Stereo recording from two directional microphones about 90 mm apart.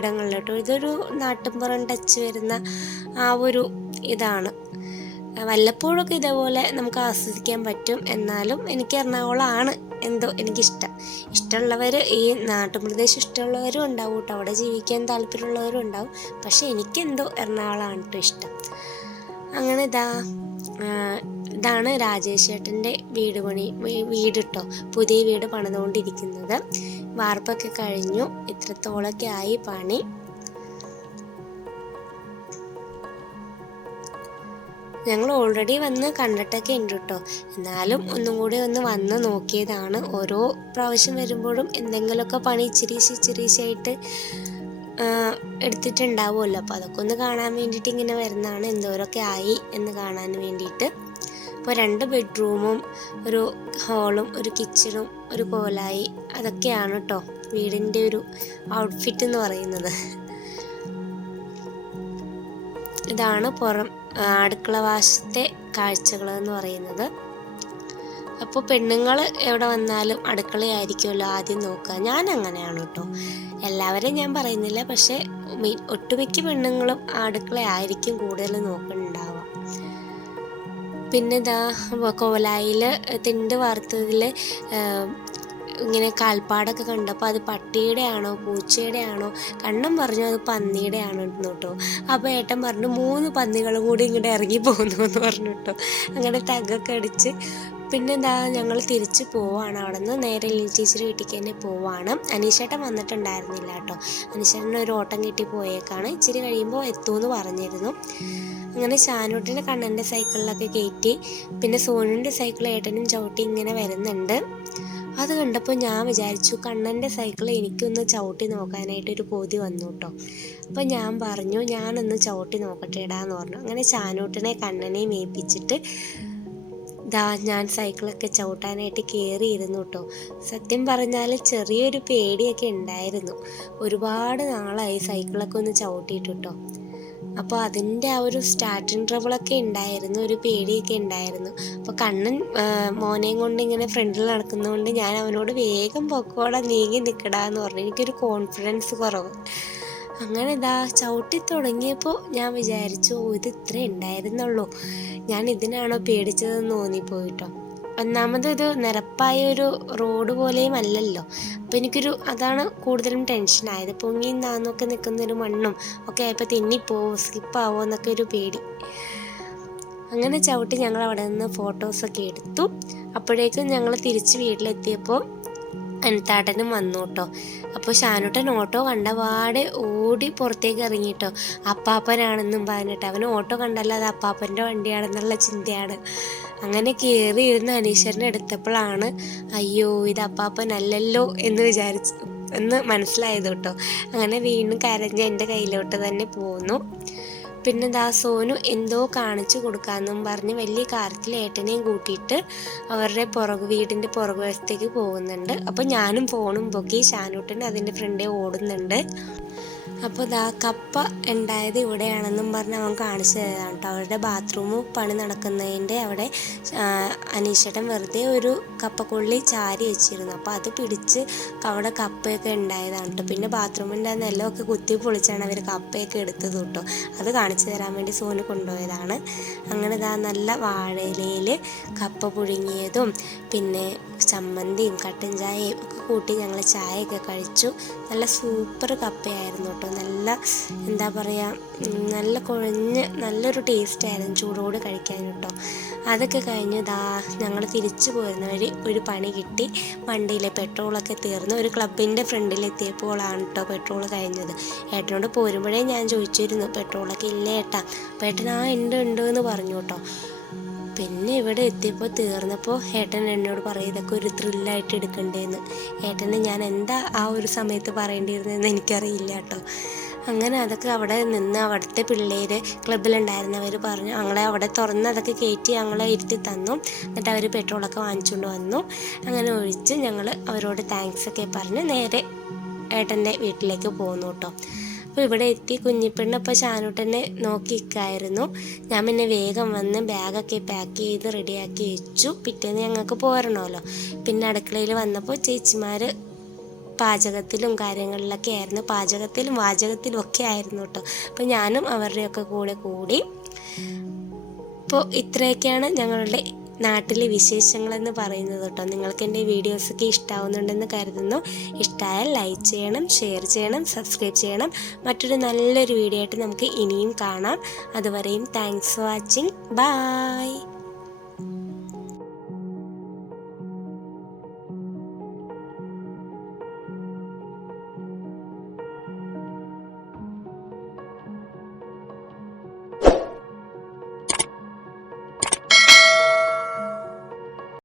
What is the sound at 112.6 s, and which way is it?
Music, 40° left (ahead or behind).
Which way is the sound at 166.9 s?
30° left (ahead or behind).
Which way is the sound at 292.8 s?
30° left (ahead or behind).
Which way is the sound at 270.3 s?
30° left (ahead or behind).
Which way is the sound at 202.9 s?
20° left (ahead or behind).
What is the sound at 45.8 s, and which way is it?
Speech, 35° left (ahead or behind).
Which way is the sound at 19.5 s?
35° left (ahead or behind).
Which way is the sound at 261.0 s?
30° left (ahead or behind).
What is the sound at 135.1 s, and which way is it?
A woman's voice, 30° left (ahead or behind).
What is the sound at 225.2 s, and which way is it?
Speech, 30° left (ahead or behind).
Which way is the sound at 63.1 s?
45° left (ahead or behind).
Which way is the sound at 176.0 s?
30° left (ahead or behind).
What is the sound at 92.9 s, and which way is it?
A woman's voice, 20° left (ahead or behind).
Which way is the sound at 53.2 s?
35° left (ahead or behind).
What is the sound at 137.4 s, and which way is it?
Speech, 30° left (ahead or behind).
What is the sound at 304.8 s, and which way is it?
Speech, 40° left (ahead or behind).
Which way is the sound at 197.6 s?
25° left (ahead or behind).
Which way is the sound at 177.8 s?
25° left (ahead or behind).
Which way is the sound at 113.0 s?
35° left (ahead or behind).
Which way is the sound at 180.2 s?
25° left (ahead or behind).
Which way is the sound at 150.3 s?
30° left (ahead or behind).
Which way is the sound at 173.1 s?
30° left (ahead or behind).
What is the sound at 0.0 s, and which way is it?
Speech, 35° left (ahead or behind).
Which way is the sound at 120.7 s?
30° left (ahead or behind).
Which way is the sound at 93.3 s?
35° left (ahead or behind).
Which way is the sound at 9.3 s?
30° left (ahead or behind).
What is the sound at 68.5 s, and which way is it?
A woman's voice, 40° left (ahead or behind).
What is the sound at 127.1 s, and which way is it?
A woman's voice, 30° left (ahead or behind).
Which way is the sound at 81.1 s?
40° left (ahead or behind).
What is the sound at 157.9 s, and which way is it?
Music, 30° left (ahead or behind).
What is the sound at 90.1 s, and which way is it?
Speech, 40° left (ahead or behind).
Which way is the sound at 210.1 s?
45° left (ahead or behind).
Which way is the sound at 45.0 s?
35° left (ahead or behind).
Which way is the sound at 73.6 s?
45° left (ahead or behind).